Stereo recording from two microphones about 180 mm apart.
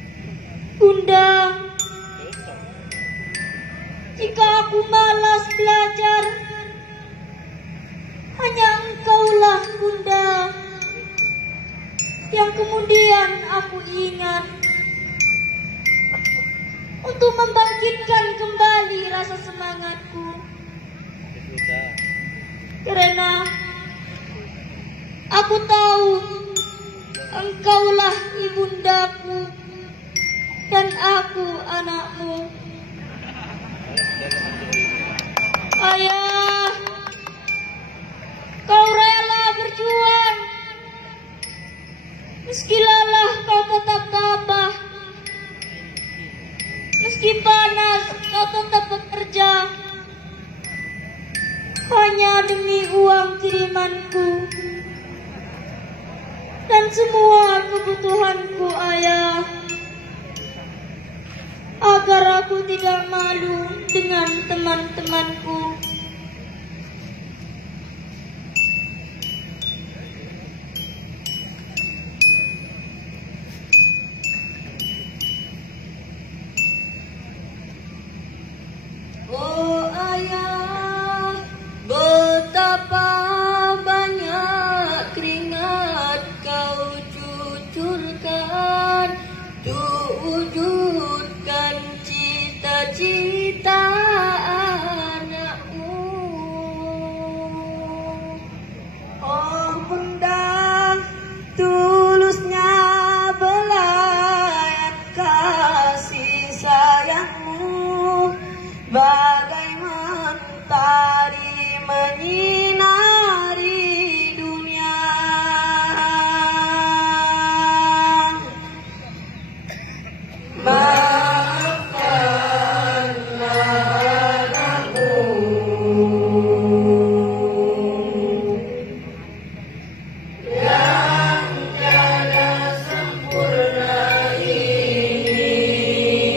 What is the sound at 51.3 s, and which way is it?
Music, 20° right (ahead or behind).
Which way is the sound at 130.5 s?
20° right (ahead or behind).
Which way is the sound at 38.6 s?
20° right (ahead or behind).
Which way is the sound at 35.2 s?
25° left (ahead or behind).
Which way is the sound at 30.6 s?
15° right (ahead or behind).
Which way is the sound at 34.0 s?
20° right (ahead or behind).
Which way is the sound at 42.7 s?
15° right (ahead or behind).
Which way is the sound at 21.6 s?
50° left (ahead or behind).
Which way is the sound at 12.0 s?
20° right (ahead or behind).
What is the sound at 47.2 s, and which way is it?
Speech, 15° right (ahead or behind).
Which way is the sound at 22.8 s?
15° right (ahead or behind).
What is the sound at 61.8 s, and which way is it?
Speech, 20° right (ahead or behind).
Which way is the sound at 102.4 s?
15° right (ahead or behind).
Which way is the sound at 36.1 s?
20° right (ahead or behind).